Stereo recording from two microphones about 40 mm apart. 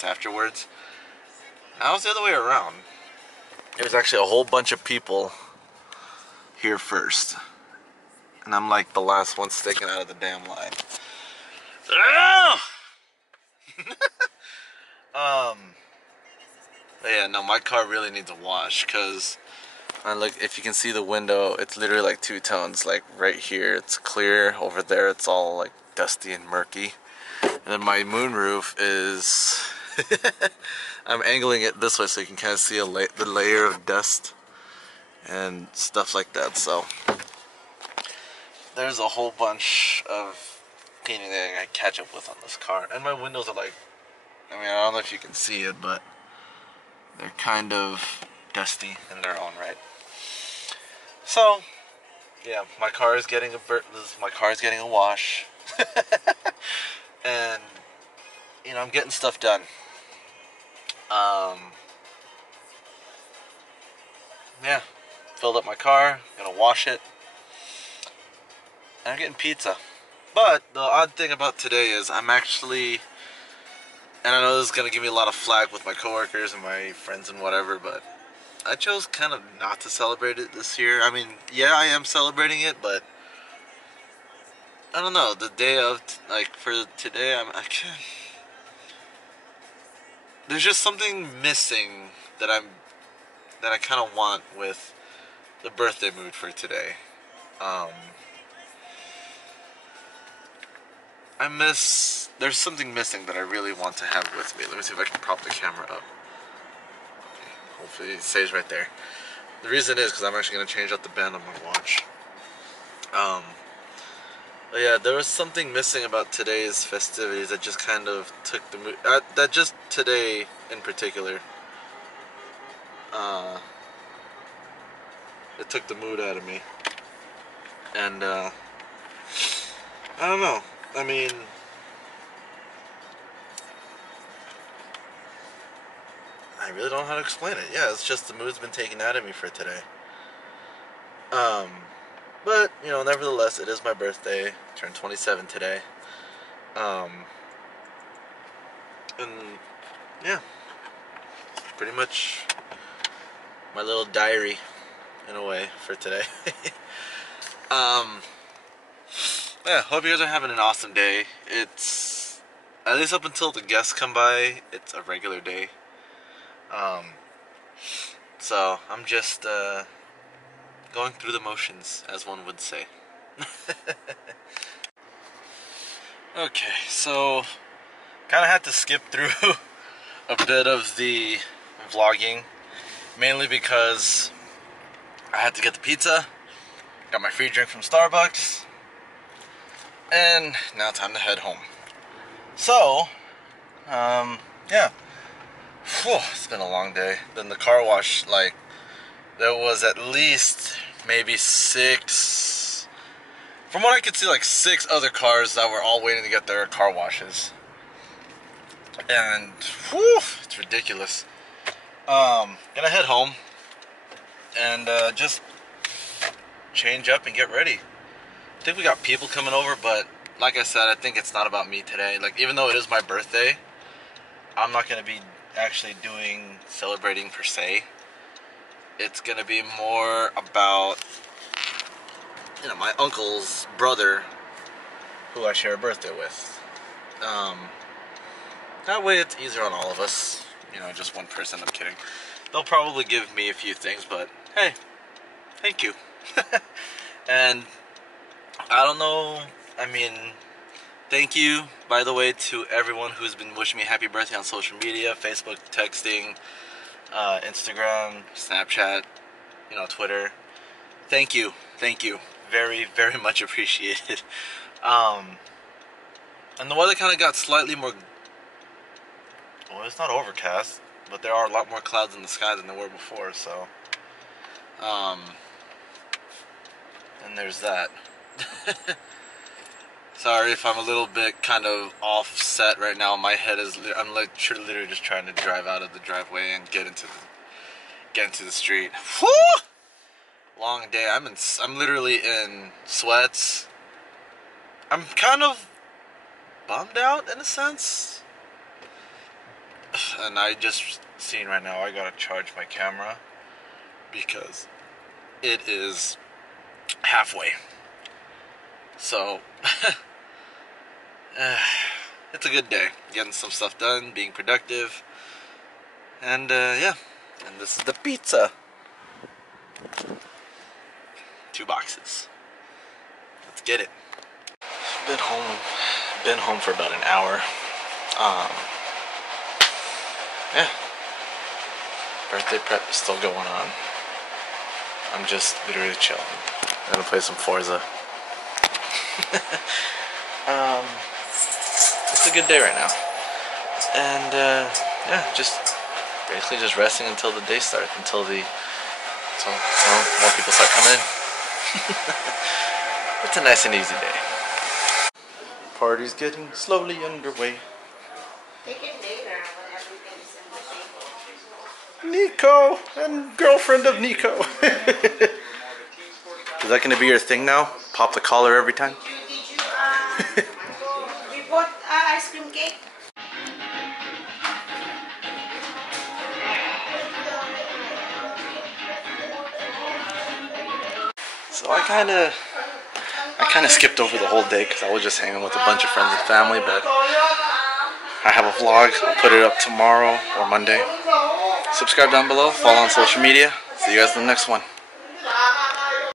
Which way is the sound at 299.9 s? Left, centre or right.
Centre.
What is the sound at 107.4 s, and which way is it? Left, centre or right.
Speech, centre.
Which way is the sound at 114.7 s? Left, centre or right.
Centre.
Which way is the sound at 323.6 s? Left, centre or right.
Centre.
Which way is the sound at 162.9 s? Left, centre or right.
Centre.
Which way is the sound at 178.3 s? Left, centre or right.
Centre.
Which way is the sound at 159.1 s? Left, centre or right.
Centre.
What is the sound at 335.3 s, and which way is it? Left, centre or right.
Speech, centre.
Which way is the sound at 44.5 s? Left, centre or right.
Centre.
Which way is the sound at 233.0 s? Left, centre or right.
Centre.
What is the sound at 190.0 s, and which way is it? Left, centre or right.
Speech, centre.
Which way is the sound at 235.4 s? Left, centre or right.
Right.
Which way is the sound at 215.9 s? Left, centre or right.
Right.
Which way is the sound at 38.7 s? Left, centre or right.
Centre.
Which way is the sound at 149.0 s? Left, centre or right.
Centre.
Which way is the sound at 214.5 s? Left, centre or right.
Centre.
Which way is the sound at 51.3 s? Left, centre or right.
Centre.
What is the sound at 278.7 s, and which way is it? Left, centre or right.
Speech, centre.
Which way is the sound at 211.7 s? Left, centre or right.
Right.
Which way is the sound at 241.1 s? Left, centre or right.
Left.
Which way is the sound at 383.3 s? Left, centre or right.
Centre.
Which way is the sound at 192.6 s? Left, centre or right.
Centre.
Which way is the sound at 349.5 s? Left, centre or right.
Centre.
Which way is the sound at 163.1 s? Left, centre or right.
Centre.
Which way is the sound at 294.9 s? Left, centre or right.
Centre.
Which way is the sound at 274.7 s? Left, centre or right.
Centre.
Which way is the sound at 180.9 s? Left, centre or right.
Centre.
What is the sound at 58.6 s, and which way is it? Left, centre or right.
Speech, centre.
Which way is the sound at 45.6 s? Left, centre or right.
Centre.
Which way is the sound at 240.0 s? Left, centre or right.
Centre.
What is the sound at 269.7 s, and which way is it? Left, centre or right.
Speech, right.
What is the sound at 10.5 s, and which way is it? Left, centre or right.
Groan, centre.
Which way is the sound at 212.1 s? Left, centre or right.
Centre.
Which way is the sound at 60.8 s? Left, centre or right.
Centre.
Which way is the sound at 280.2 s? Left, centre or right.
Centre.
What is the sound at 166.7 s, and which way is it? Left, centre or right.
Speech, centre.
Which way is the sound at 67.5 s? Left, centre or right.
Centre.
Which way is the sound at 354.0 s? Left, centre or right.
Centre.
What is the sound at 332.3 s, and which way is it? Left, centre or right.
Speech, centre.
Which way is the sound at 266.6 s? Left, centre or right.
Centre.